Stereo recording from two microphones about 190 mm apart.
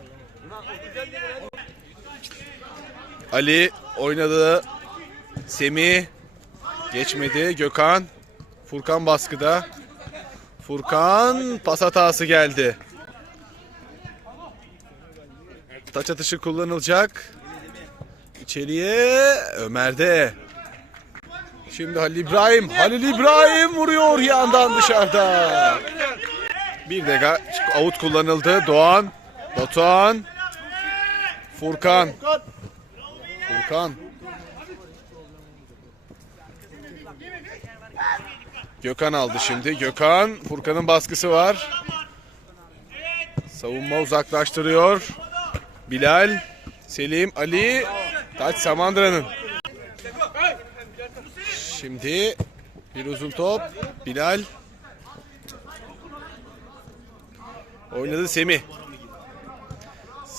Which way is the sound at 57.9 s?
Centre (ahead or behind).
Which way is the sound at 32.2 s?
15° right (ahead or behind).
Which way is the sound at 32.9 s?
55° left (ahead or behind).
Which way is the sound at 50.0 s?
60° left (ahead or behind).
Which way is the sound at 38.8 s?
Centre (ahead or behind).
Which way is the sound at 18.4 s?
5° right (ahead or behind).